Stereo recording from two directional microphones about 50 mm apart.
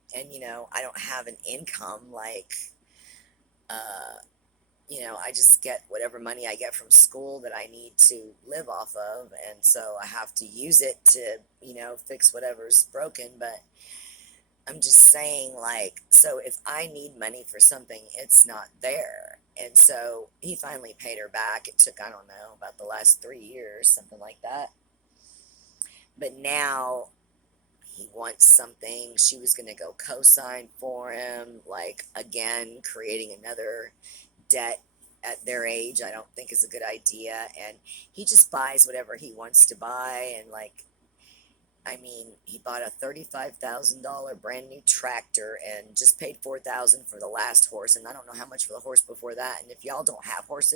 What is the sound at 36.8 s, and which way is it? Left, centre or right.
Speech, right.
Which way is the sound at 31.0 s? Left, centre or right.
Right.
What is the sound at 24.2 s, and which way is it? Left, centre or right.
Speech, right.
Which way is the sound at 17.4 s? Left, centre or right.
Centre.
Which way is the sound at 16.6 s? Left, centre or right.
Right.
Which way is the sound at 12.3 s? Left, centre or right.
Right.